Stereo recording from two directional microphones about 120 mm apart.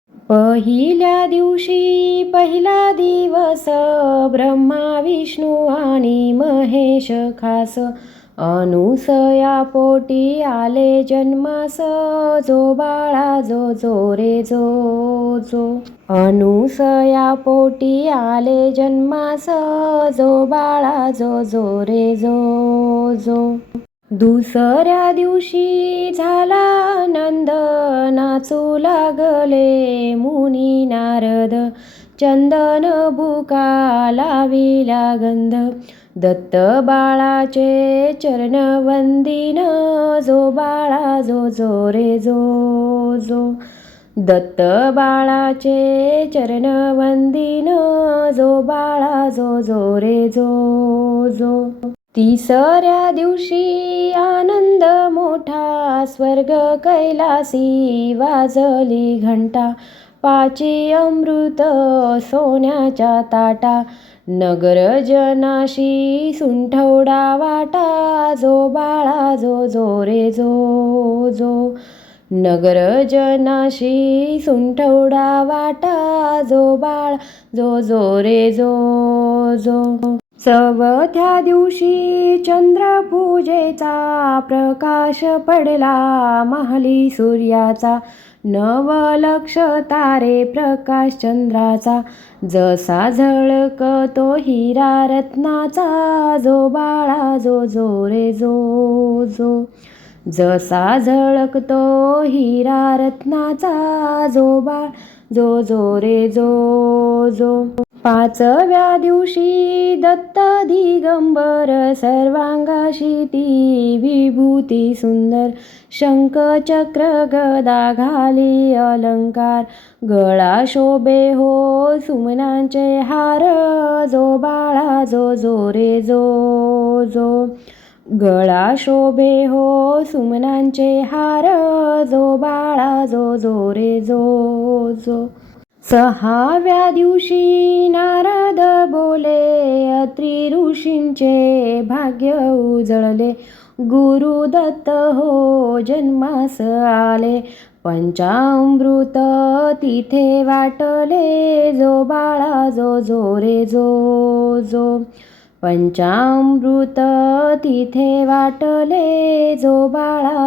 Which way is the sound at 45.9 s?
15° left (ahead or behind).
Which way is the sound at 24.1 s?
15° left (ahead or behind).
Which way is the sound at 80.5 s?
15° left (ahead or behind).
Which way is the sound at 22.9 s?
Centre (ahead or behind).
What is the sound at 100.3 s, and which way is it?
Speech, 15° left (ahead or behind).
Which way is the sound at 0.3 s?
10° left (ahead or behind).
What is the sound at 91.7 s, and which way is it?
Speech, 20° left (ahead or behind).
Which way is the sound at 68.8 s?
Centre (ahead or behind).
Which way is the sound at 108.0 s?
20° left (ahead or behind).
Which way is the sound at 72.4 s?
5° right (ahead or behind).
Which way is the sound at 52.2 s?
10° left (ahead or behind).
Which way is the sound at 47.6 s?
15° left (ahead or behind).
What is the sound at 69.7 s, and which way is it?
Speech, centre (ahead or behind).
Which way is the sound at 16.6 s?
5° left (ahead or behind).